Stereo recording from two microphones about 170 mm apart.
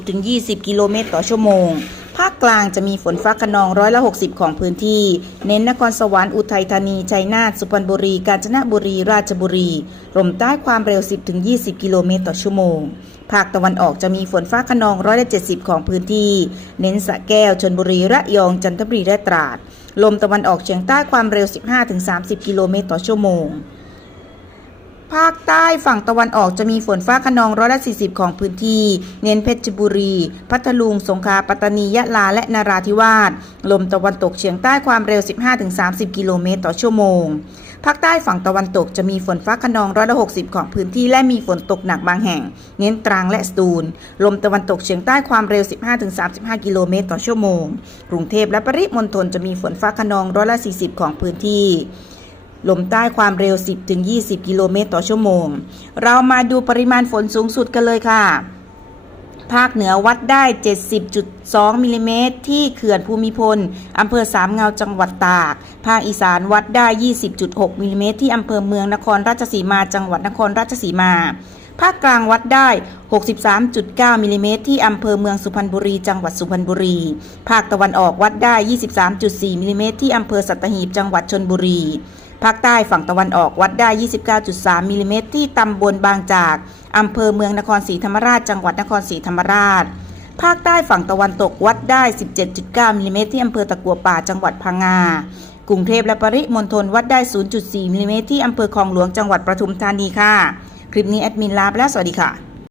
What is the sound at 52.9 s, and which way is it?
A man's voice, 15° left (ahead or behind).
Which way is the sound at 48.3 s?
10° left (ahead or behind).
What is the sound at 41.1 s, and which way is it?
Speech, 5° left (ahead or behind).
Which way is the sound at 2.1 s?
15° left (ahead or behind).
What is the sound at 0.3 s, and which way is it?
Speech, 5° right (ahead or behind).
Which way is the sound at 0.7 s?
10° left (ahead or behind).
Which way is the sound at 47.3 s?
10° right (ahead or behind).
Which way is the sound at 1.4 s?
10° right (ahead or behind).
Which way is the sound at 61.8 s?
10° left (ahead or behind).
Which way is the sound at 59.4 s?
10° left (ahead or behind).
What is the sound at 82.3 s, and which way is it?
A woman's voice, 10° left (ahead or behind).